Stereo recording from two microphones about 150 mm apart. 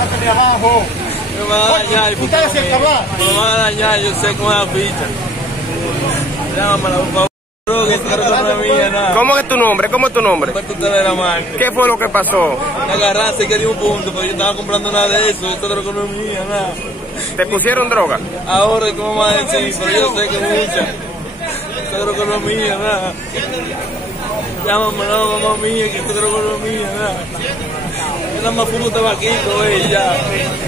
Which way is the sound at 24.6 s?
10° left (ahead or behind).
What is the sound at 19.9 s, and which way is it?
Speech, 45° left (ahead or behind).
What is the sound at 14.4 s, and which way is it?
A man's voice, 10° left (ahead or behind).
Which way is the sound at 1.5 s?
10° left (ahead or behind).